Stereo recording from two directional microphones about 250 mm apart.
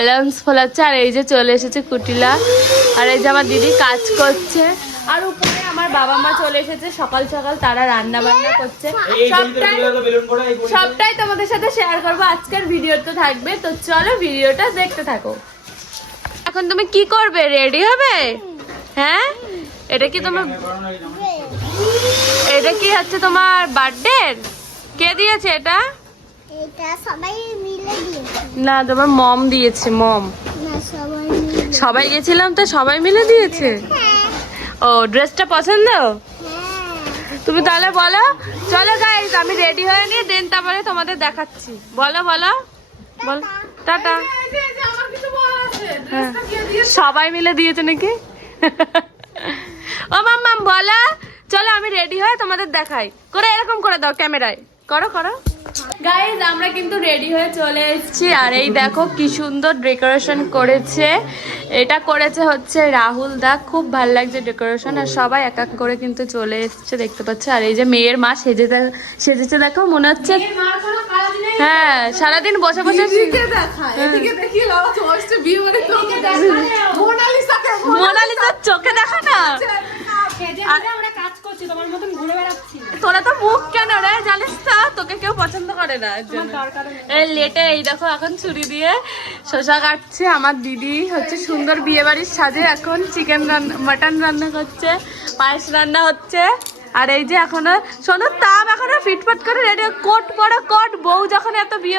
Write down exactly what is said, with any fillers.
Balance ফোলাচ্ছে। আর এই যে চলে এসেছে কুটিলা, আর এই যে আমার দিদি কাজ করছে। আর উপরে আমার বাবা মা চলে এসেছে সকাল সকাল, তারা রান্না বান্না করছে। সবটাই সবটাই তোমাদের সাথে শেয়ার করবো আজকের ভিডিওতে থাকবে। তো চলো ভিডিওটা দেখতে থাকো। এখন তুমি কি করবে? রেডি হবে? হ্যাঁ, এটা কি তোমার এটা কি হচ্ছে তোমার বার্থডে? কে দিয়েছে এটা? এটা সবাই মিলে দিয়েছে। না, তোমার মম দিয়েছে। মম না, সবাই মিলে। সবাই গেছিলাম তো সবাই মিলে দিয়েছে। হ্যাঁ। ও, ড্রেসটা পছন্দ? হ্যাঁ। তুমি তাহলে বলো। চলো গাইস, আমি রেডি হয়ে নিয়ে দেন তারপরে তোমাদের দেখাচ্ছি। বলো বলো বলো। টাটা। আমার কিছু বলা আছে, ড্রেসটা কে দিয়েছে? সবাই মিলে দিয়েছে নাকি? ও মাম্মাম বলো। চলো আমি রেডি হয়ে তোমাদের দেখাই। করে এরকম করে দাও ক্যামেরায়। করো করো। গাইজ আমরা কিন্তু রেডি হয়ে চলে এসেছি। আর এই দেখো কি সুন্দর ডেকোরেশন করেছে। এটা করেছে হচ্ছে রাহুল দা। খুব ভালো লাগছে ডেকোরেশন। আর সবাই এক এক করে কিন্তু চলে এসছে, দেখতে পাচ্ছে। আর এই যে মেয়ের মা সেজে সেজেছে, দেখো মনে হচ্ছে। হ্যাঁ, সারাদিন বসে বসে মোনালিসার চোখে দেখা না। তোরা তো মুখ কেন রে জানিস তো, তোকে কেউ পছন্দ করে না। লেটে এই দেখো এখন ছুরি দিয়ে শসা কাটছে। আমার দিদি হচ্ছে সুন্দর বিয়ে বাড়ির সাজে এখন চিকেন রান্না মাটন রান্না করছে, পায়েস রান্না হচ্ছে। আর এই যে এখনো শোনো তাপ এখনো ফিটফাট করে রেডি। কোট পরে কোট, বউ যখন এত বিয়ে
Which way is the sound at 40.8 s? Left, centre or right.
Centre.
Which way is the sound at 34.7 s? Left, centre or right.
Centre.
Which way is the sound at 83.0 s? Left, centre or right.
Centre.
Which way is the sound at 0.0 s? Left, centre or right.
Centre.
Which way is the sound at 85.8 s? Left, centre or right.
Centre.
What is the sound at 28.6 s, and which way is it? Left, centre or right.
A woman's voice, centre.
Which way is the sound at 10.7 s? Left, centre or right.
Centre.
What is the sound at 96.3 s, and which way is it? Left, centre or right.
A woman's voice, centre.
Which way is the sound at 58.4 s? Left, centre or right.
Centre.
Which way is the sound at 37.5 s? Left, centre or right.
Centre.